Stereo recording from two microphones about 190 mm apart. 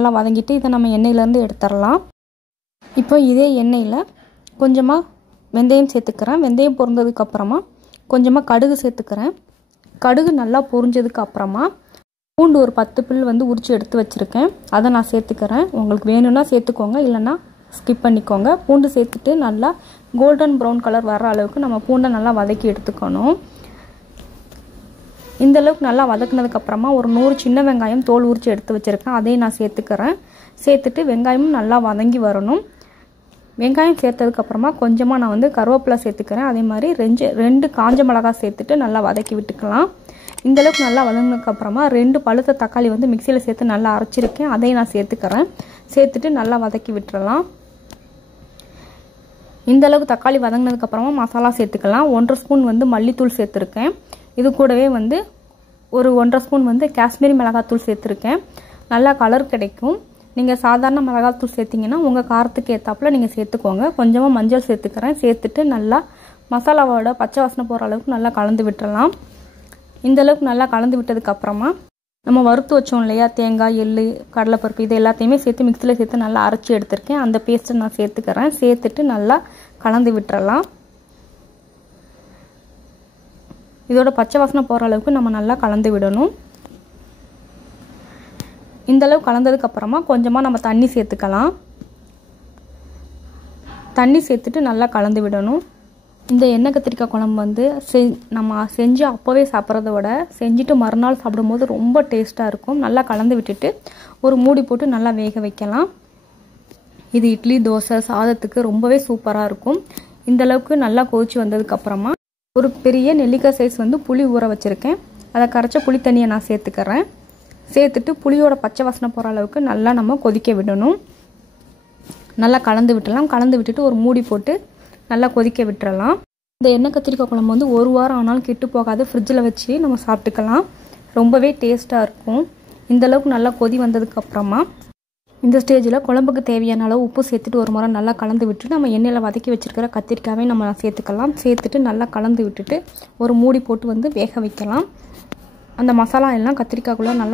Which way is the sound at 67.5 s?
5° left (ahead or behind).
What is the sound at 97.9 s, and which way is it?
A woman's voice, 20° left (ahead or behind).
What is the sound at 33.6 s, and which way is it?
Speech, 5° right (ahead or behind).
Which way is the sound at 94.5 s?
Centre (ahead or behind).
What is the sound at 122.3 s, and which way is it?
Speech, centre (ahead or behind).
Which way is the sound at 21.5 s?
10° left (ahead or behind).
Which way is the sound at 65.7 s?
5° left (ahead or behind).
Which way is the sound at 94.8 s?
15° left (ahead or behind).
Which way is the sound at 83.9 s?
10° left (ahead or behind).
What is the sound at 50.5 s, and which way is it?
A woman's voice, 5° right (ahead or behind).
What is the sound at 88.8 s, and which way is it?
A woman's voice, 15° left (ahead or behind).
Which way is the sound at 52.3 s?
10° right (ahead or behind).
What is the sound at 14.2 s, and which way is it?
Speech, 20° left (ahead or behind).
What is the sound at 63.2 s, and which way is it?
A woman's voice, 10° left (ahead or behind).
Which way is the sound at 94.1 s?
15° left (ahead or behind).